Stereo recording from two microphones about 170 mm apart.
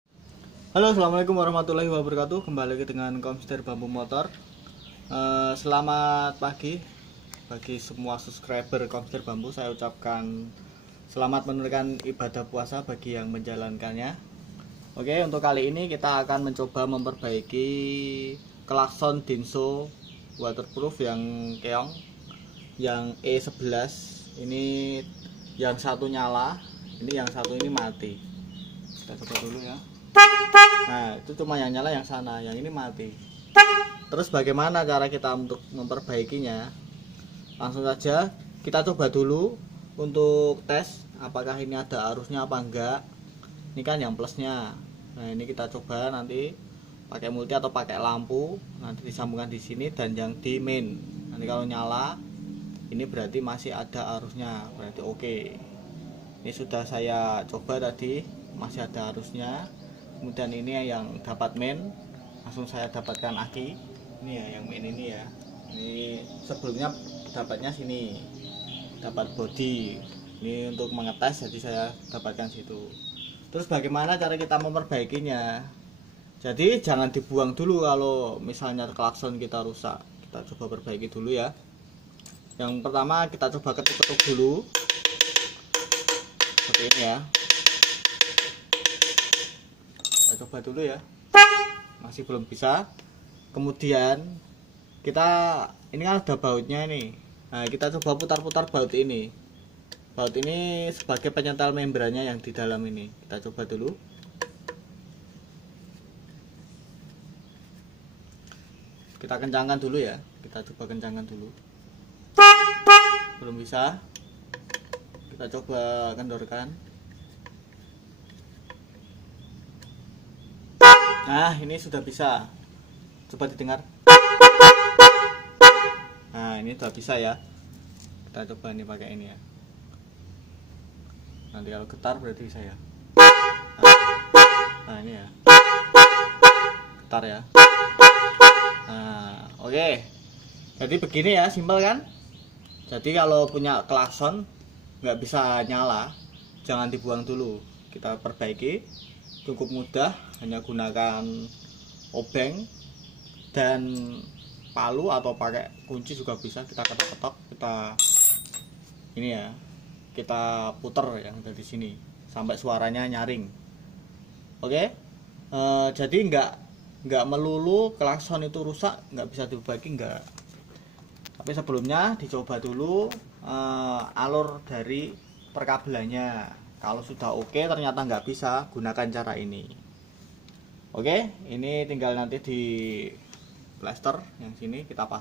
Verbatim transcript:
Halo, assalamualaikum warahmatullahi wabarakatuh. Kembali lagi dengan Komster Bambu Motor. uh, Selamat pagi bagi semua subscriber Komster Bambu. Saya ucapkan selamat menunaikan ibadah puasa bagi yang menjalankannya. Oke, untuk kali ini kita akan mencoba memperbaiki klakson Denso waterproof yang keong, yang E sebelas. Ini yang satu nyala, ini yang satu ini mati. Kita coba dulu ya. Nah, itu cuma yang nyala yang sana, yang ini mati. Terus bagaimana cara kita untuk memperbaikinya? Langsung saja kita coba dulu untuk tes apakah ini ada arusnya apa enggak. Ini kan yang plusnya. Nah, ini kita coba nanti pakai multi atau pakai lampu, nanti disambungkan di sini dan yang di main. Nanti kalau nyala, ini berarti masih ada arusnya, berarti oke. Ini sudah saya coba tadi, masih ada arusnya. Kemudian ini yang dapat main, langsung saya dapatkan aki. Ini ya yang main ini ya. Ini sebelumnya dapatnya sini, dapat body. Ini untuk mengetes, jadi saya dapatkan situ. Terus bagaimana cara kita memperbaikinya? Jadi jangan dibuang dulu kalau misalnya klakson kita rusak. Kita coba perbaiki dulu ya. Yang pertama kita coba ketuk-ketuk dulu seperti ini ya. Kita coba dulu ya, masih belum bisa. Kemudian kita, ini kan ada bautnya nih. Nah, kita coba putar-putar baut ini. Baut ini sebagai penyental membrannya yang di dalam ini. Kita coba dulu. Kita kencangkan dulu ya. Kita coba kencangkan dulu. Belum bisa. Kita coba kendorkan. Nah, ini sudah bisa. Coba didengar. Nah, ini sudah bisa ya. Kita coba ini pakai ini ya. Nanti kalau getar berarti bisa ya. Nah, nah ini ya. Getar ya. Nah, oke. Okay. Jadi begini ya, simpel kan? Jadi kalau punya klakson nggak bisa nyala, jangan dibuang dulu. Kita perbaiki, cukup mudah, hanya gunakan obeng dan palu atau pakai kunci juga bisa. Kita ketok-ketok, kita ini ya, kita puter yang ada di sini sampai suaranya nyaring. Oke, e, jadi nggak nggak melulu klakson itu rusak nggak bisa diperbaiki, nggak. Tapi sebelumnya dicoba dulu uh, alur dari perkabelannya. Kalau sudah oke ternyata nggak bisa, gunakan cara ini. Oke, ini tinggal nanti di plaster yang sini kita pasang.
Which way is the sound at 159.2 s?
35° right (ahead or behind).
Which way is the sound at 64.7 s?
45° right (ahead or behind).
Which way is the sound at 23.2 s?
35° right (ahead or behind).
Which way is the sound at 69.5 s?
40° right (ahead or behind).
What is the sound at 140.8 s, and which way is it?
Speech, 35° right (ahead or behind).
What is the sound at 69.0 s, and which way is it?
Speech, 45° right (ahead or behind).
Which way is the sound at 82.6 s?
40° right (ahead or behind).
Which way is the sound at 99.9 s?
25° right (ahead or behind).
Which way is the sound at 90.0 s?
35° right (ahead or behind).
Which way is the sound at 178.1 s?
20° right (ahead or behind).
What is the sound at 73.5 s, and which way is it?
A man's voice, 40° right (ahead or behind).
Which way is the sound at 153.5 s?
45° right (ahead or behind).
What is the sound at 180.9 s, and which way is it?
Speech, 30° right (ahead or behind).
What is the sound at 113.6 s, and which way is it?
Speech, 40° right (ahead or behind).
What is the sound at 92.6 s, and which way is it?
A man's voice, 45° right (ahead or behind).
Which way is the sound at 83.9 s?
25° right (ahead or behind).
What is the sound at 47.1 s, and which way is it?
Speech, 35° right (ahead or behind).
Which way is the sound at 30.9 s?
30° right (ahead or behind).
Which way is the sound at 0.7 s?
35° right (ahead or behind).